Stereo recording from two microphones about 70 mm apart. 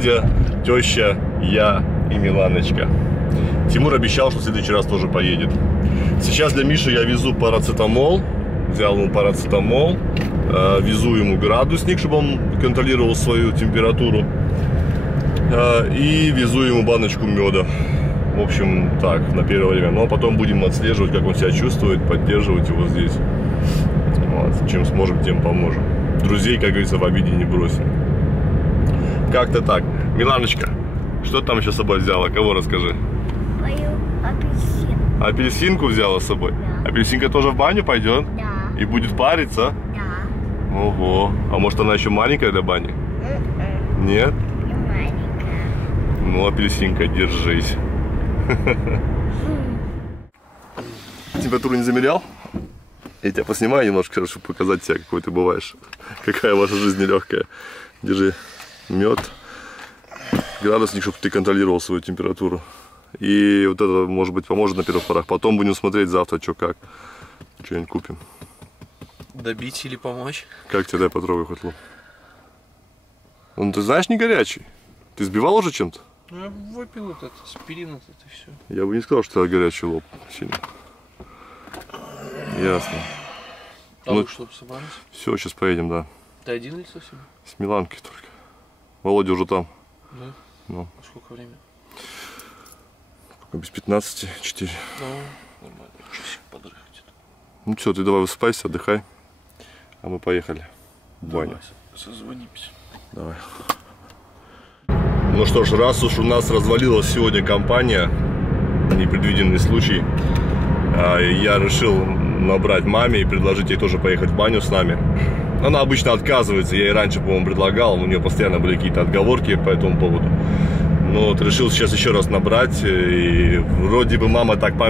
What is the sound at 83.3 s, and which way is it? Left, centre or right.
Speech, centre.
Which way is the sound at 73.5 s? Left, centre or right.
Centre.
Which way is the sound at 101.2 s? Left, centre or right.
Left.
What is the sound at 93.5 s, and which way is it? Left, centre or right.
Speech, centre.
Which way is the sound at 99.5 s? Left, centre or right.
Centre.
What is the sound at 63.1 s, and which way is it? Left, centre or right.
Speech, centre.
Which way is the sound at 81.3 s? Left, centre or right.
Centre.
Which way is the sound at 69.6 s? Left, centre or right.
Centre.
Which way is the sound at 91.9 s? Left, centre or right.
Centre.